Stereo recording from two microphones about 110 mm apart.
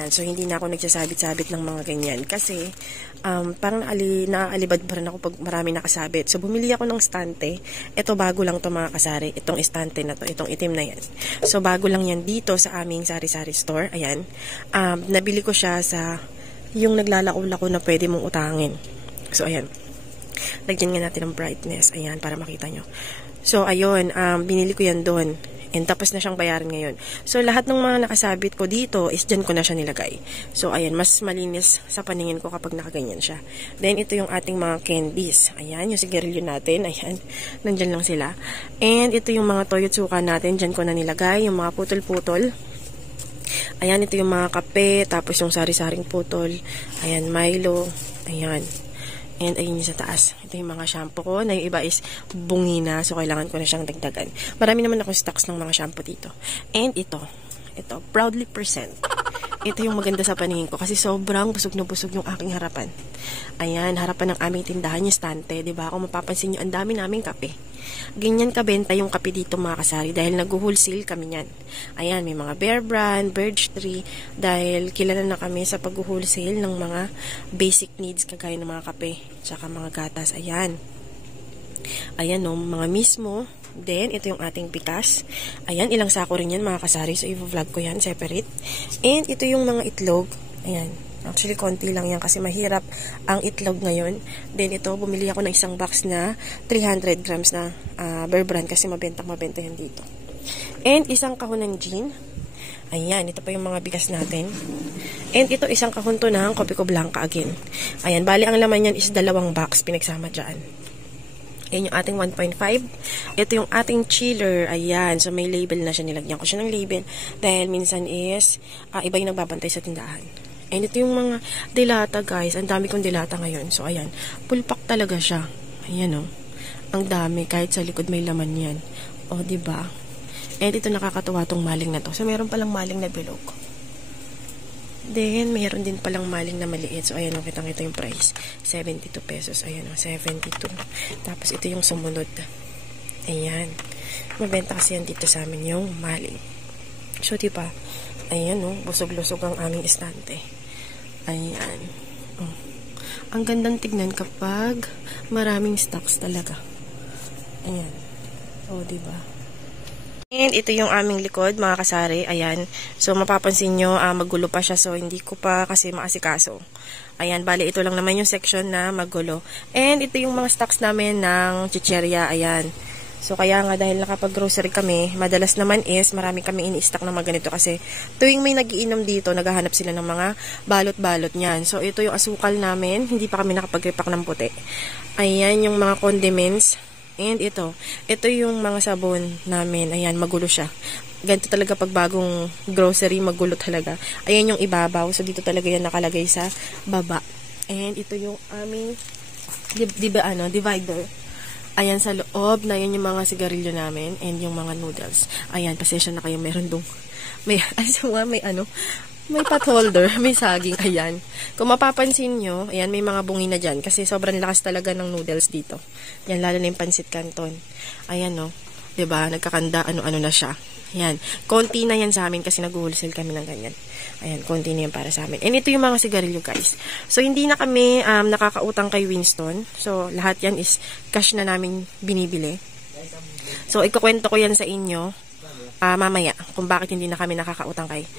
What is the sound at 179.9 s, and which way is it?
Speech, centre (ahead or behind).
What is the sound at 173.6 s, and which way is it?
Speech, 45° right (ahead or behind).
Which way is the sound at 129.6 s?
15° left (ahead or behind).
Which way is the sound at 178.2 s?
30° right (ahead or behind).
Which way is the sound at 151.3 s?
20° right (ahead or behind).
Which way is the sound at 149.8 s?
15° right (ahead or behind).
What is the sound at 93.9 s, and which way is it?
Speech, 15° right (ahead or behind).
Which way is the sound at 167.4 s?
10° right (ahead or behind).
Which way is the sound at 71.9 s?
10° left (ahead or behind).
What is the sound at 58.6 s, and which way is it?
Speech, centre (ahead or behind).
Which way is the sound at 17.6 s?
20° right (ahead or behind).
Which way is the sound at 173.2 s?
30° right (ahead or behind).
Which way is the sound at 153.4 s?
Centre (ahead or behind).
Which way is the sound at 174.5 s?
20° right (ahead or behind).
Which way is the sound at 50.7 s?
10° left (ahead or behind).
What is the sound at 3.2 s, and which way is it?
A woman's voice, 30° right (ahead or behind).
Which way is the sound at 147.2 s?
15° right (ahead or behind).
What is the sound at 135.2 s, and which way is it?
A woman's voice, 5° right (ahead or behind).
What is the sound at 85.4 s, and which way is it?
A woman's voice, 5° left (ahead or behind).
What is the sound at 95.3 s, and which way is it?
A woman's voice, 20° right (ahead or behind).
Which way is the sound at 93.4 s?
35° right (ahead or behind).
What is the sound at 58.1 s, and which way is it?
Speech, 20° left (ahead or behind).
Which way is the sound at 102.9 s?
5° right (ahead or behind).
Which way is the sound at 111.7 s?
15° right (ahead or behind).